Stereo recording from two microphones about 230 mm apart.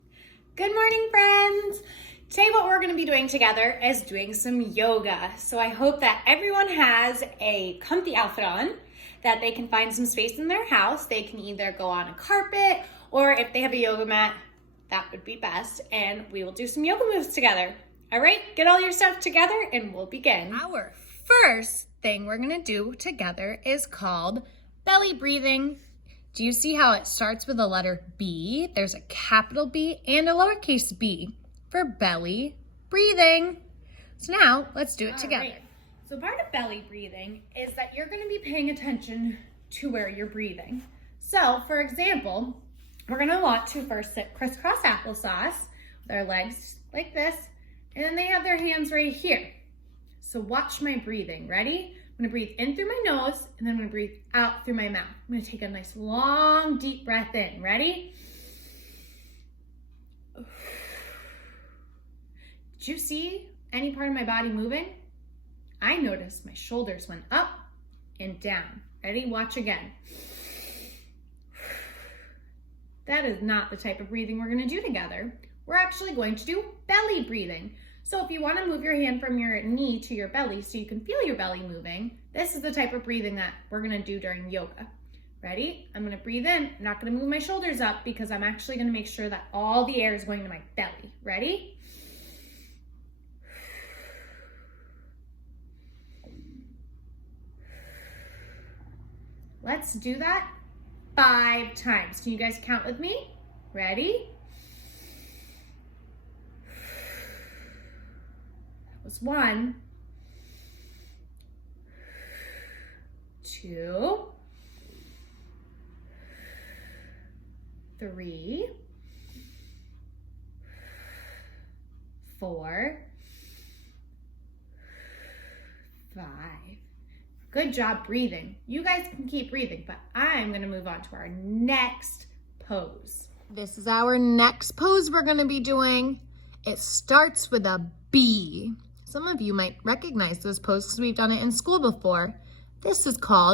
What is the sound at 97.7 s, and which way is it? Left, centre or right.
Snort, centre.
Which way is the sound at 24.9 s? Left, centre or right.
Right.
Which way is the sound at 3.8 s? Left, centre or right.
Centre.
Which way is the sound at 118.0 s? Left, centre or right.
Centre.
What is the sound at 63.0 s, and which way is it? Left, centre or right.
A woman's voice, centre.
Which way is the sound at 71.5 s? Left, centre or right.
Centre.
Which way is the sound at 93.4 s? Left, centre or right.
Centre.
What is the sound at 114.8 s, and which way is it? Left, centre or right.
Rub, centre.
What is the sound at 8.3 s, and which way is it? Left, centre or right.
A woman's voice, right.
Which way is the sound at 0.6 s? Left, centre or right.
Centre.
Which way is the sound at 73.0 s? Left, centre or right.
Centre.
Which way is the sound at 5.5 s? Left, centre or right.
Right.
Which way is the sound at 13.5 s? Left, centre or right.
Right.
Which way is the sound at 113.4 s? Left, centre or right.
Centre.